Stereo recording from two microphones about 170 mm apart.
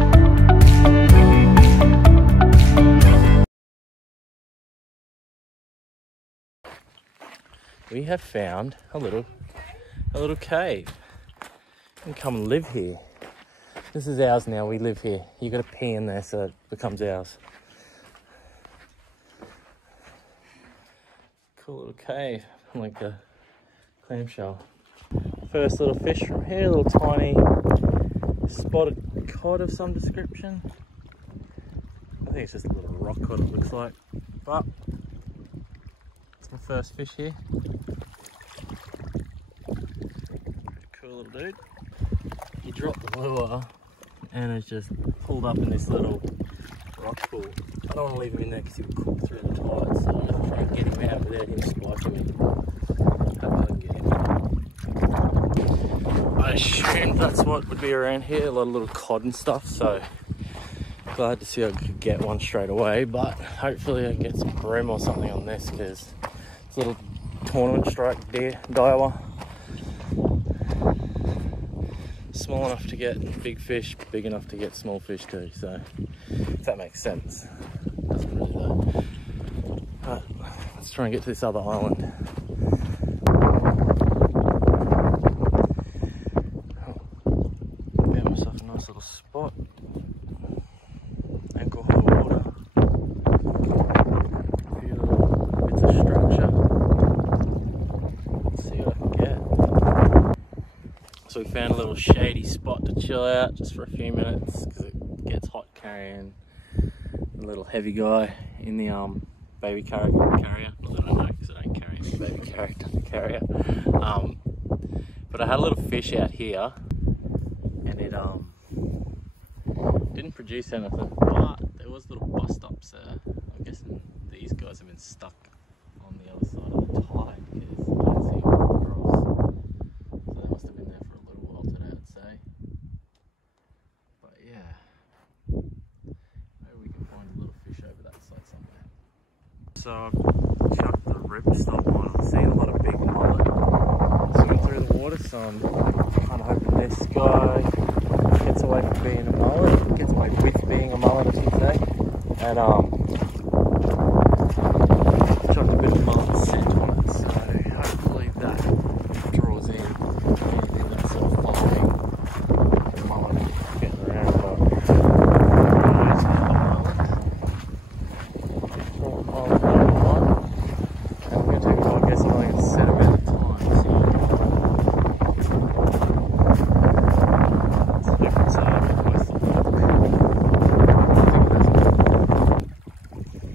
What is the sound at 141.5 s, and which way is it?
Speech, 15° right (ahead or behind).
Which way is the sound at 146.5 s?
15° right (ahead or behind).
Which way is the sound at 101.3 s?
Centre (ahead or behind).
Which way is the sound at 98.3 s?
10° right (ahead or behind).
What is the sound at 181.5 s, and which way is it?
Wind noise, 40° left (ahead or behind).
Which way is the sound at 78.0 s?
5° right (ahead or behind).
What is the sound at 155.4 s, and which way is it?
Boat, 20° right (ahead or behind).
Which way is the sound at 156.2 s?
40° left (ahead or behind).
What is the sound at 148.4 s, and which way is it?
Speech, 15° right (ahead or behind).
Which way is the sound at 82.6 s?
15° left (ahead or behind).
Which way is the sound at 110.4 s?
10° left (ahead or behind).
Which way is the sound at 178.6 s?
65° right (ahead or behind).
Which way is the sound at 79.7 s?
15° left (ahead or behind).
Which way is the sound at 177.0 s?
Centre (ahead or behind).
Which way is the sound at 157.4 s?
15° right (ahead or behind).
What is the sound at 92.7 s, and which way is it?
Boat, 45° left (ahead or behind).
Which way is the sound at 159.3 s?
25° right (ahead or behind).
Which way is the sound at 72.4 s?
Centre (ahead or behind).